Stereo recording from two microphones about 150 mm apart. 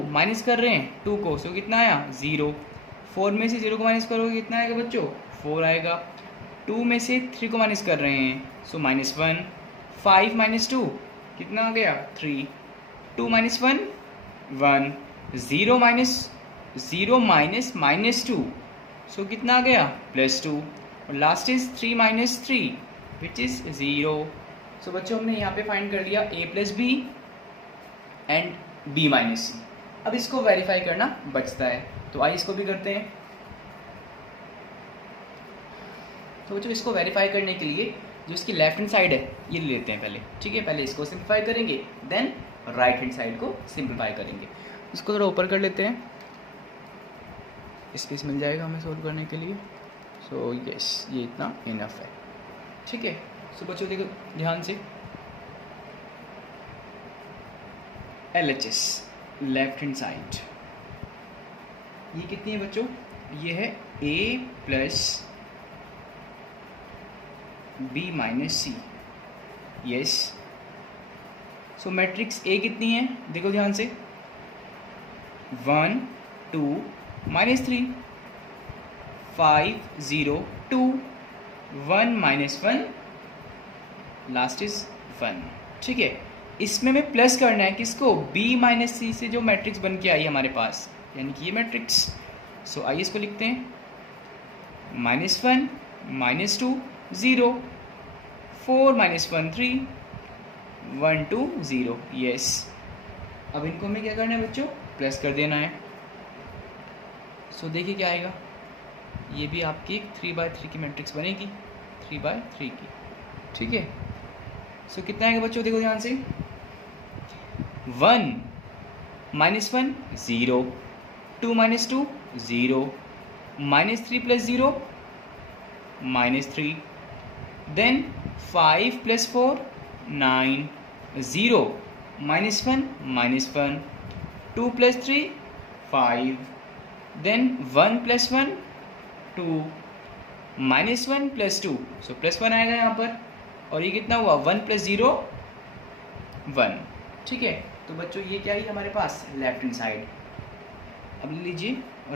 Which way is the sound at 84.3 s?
50° left (ahead or behind).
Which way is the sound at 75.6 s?
55° left (ahead or behind).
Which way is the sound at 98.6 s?
50° left (ahead or behind).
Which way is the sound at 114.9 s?
45° left (ahead or behind).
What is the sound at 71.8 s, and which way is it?
Speech, 50° left (ahead or behind).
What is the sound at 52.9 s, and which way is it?
Speech, 25° left (ahead or behind).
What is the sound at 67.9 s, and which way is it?
Speech, 60° left (ahead or behind).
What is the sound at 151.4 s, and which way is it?
Speech, 55° left (ahead or behind).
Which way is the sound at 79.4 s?
50° left (ahead or behind).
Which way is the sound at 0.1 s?
45° left (ahead or behind).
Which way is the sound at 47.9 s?
35° left (ahead or behind).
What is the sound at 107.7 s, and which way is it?
Speech, 40° left (ahead or behind).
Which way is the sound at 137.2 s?
45° left (ahead or behind).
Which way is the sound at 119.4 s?
45° left (ahead or behind).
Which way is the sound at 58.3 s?
60° left (ahead or behind).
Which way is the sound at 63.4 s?
55° left (ahead or behind).